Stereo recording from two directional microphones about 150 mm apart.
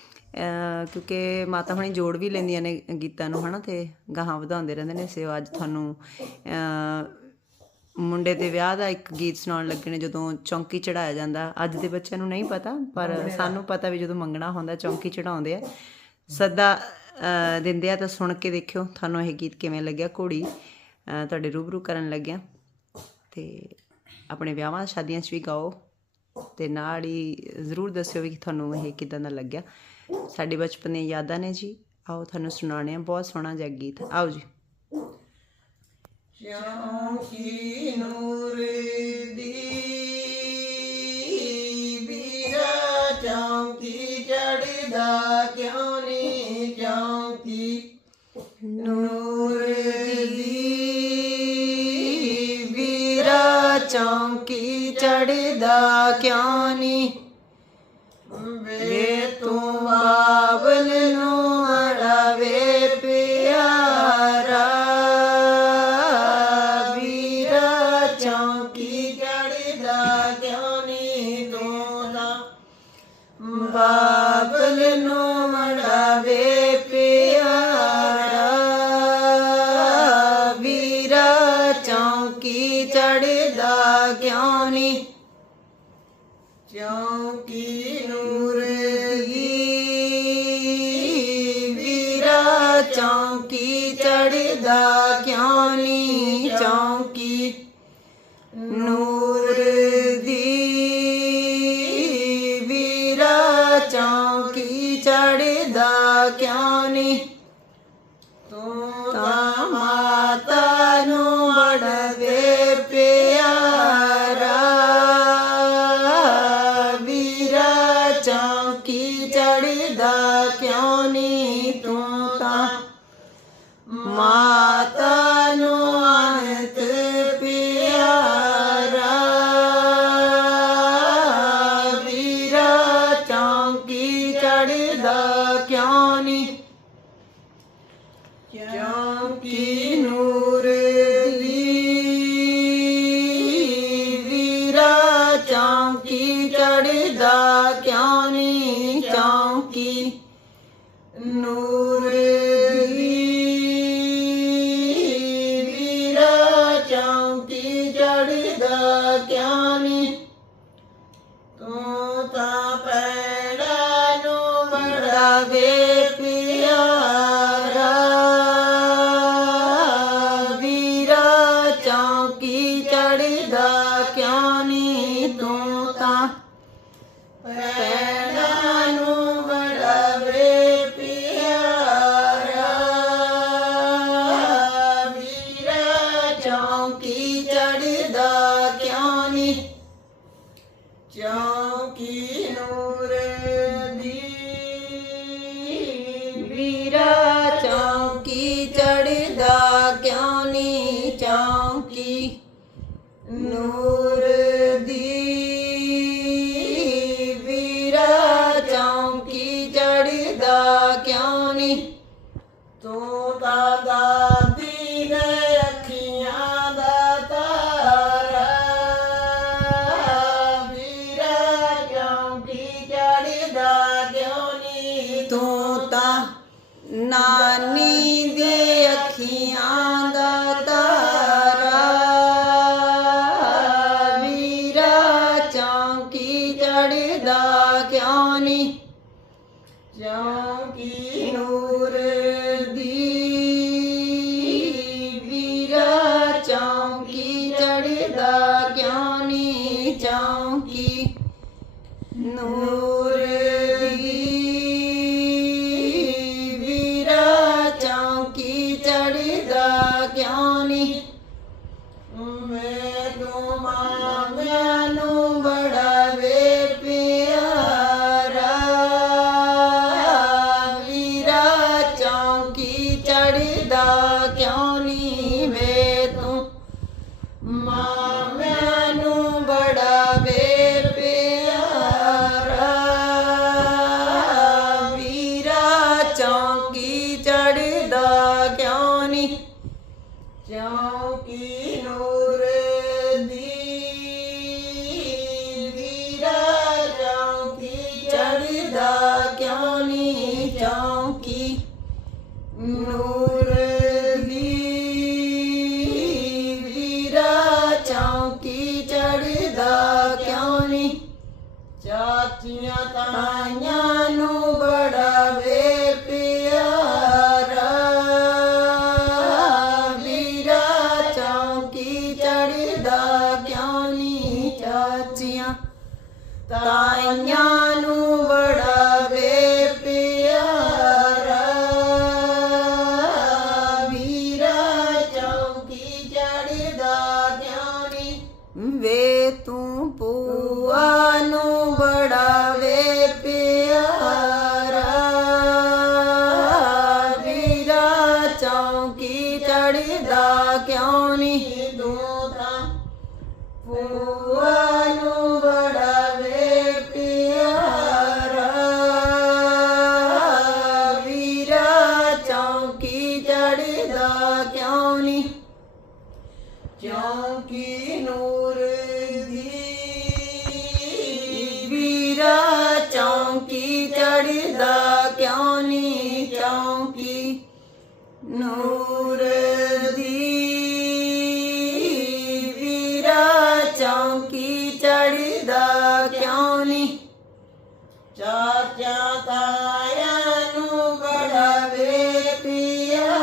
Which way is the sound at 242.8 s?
20° left (ahead or behind).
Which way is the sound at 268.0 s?
20° left (ahead or behind).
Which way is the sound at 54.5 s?
Centre (ahead or behind).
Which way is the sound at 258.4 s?
20° left (ahead or behind).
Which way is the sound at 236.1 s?
25° left (ahead or behind).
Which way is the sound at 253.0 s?
20° left (ahead or behind).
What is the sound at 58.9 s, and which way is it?
Chant, 5° left (ahead or behind).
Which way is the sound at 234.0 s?
25° left (ahead or behind).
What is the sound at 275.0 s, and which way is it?
Mantra, 10° left (ahead or behind).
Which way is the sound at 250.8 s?
20° left (ahead or behind).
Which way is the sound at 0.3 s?
10° left (ahead or behind).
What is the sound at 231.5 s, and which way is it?
Singing, 25° left (ahead or behind).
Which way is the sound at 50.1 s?
Centre (ahead or behind).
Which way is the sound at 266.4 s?
25° left (ahead or behind).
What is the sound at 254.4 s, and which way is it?
Music, 20° left (ahead or behind).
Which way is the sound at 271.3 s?
20° left (ahead or behind).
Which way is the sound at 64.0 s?
5° left (ahead or behind).